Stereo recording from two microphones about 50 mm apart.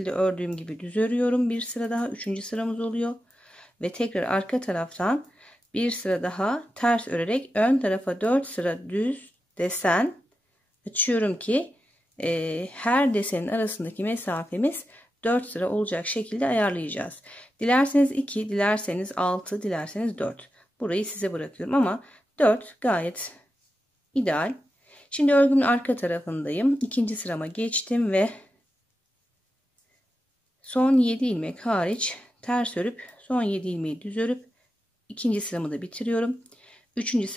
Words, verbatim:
ördüğüm gibi düz örüyorum. Bir sıra daha, üçüncü sıramız oluyor. Ve tekrar arka taraftan bir sıra daha ters örerek ön tarafa dört sıra düz desen açıyorum ki e, her desenin arasındaki mesafemiz dört sıra olacak şekilde ayarlayacağız. Dilerseniz iki, dilerseniz altı, dilerseniz dört. Burayı size bırakıyorum ama dört gayet ideal. Şimdi örgümün arka tarafındayım. İkinci sırama geçtim ve son yedi ilmek hariç ters örüp son yedi ilmeği düz örüp ikinci sıramı da bitiriyorum. Üçüncü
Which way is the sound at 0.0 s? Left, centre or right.
Left.